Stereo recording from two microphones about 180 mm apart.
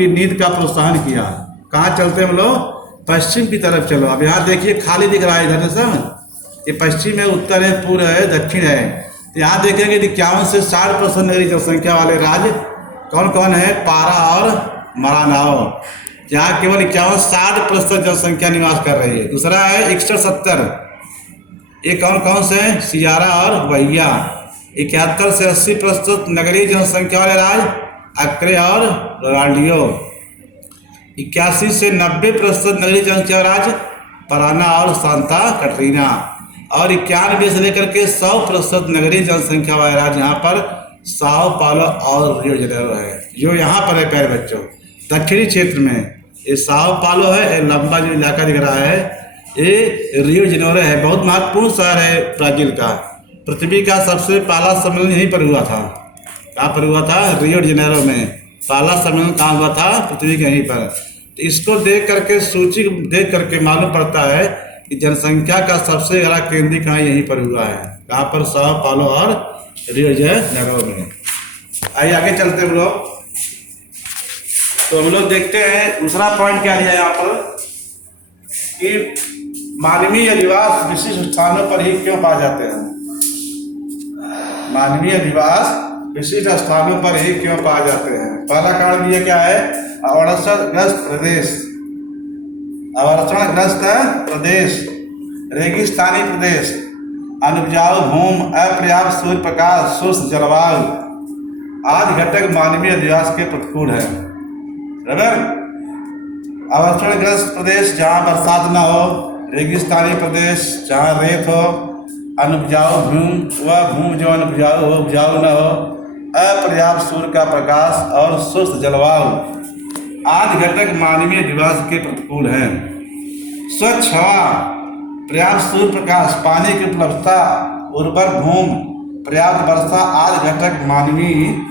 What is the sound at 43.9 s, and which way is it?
A man's voice, 65° left (ahead or behind).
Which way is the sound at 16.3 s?
70° left (ahead or behind).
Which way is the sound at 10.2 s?
65° left (ahead or behind).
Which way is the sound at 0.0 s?
55° left (ahead or behind).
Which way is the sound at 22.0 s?
60° left (ahead or behind).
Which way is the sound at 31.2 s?
60° left (ahead or behind).